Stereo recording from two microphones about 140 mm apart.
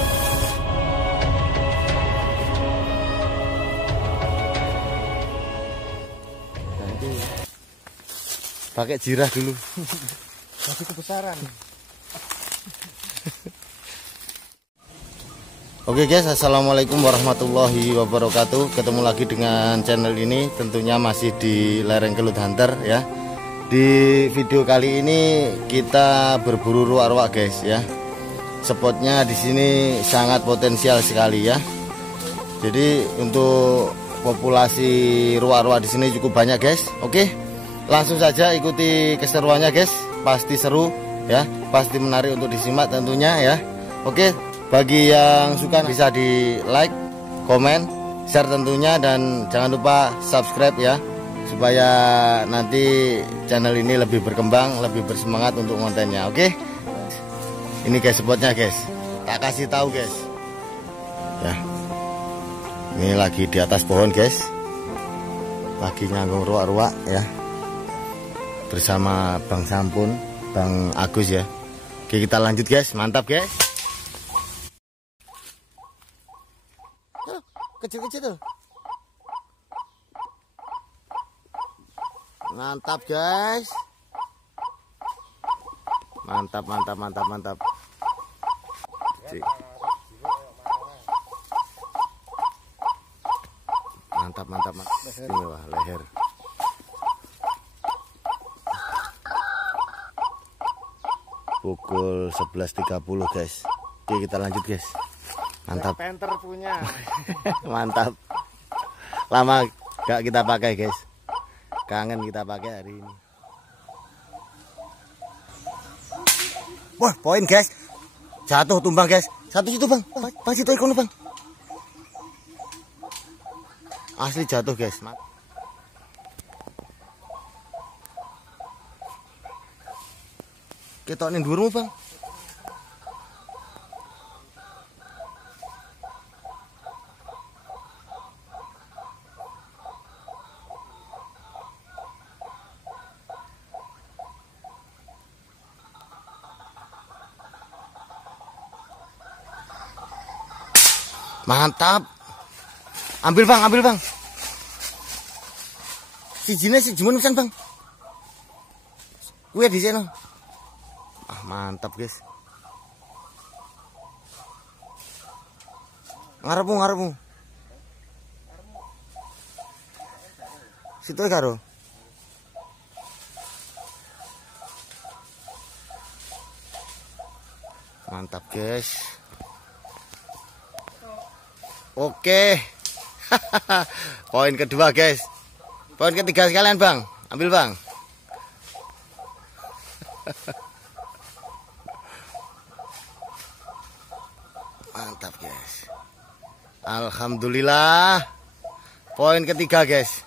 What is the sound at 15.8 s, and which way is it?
Speech, centre (ahead or behind).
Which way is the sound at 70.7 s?
15° left (ahead or behind).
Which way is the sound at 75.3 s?
Centre (ahead or behind).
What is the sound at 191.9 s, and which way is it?
Snort, 5° left (ahead or behind).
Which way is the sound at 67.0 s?
25° left (ahead or behind).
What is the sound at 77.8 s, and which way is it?
Speech, 35° left (ahead or behind).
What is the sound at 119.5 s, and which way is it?
Speech, 30° left (ahead or behind).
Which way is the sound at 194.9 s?
5° left (ahead or behind).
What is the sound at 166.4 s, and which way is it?
A man's voice, 15° left (ahead or behind).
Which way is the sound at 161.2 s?
15° left (ahead or behind).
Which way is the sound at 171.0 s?
20° left (ahead or behind).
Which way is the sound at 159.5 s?
15° left (ahead or behind).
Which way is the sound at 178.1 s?
10° left (ahead or behind).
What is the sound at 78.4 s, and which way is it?
Rodents, centre (ahead or behind).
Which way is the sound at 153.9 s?
20° right (ahead or behind).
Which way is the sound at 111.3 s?
Centre (ahead or behind).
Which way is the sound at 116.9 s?
20° left (ahead or behind).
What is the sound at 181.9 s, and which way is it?
A man's voice, 5° left (ahead or behind).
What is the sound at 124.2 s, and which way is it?
Speech, 10° left (ahead or behind).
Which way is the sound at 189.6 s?
5° left (ahead or behind).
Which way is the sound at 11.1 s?
30° left (ahead or behind).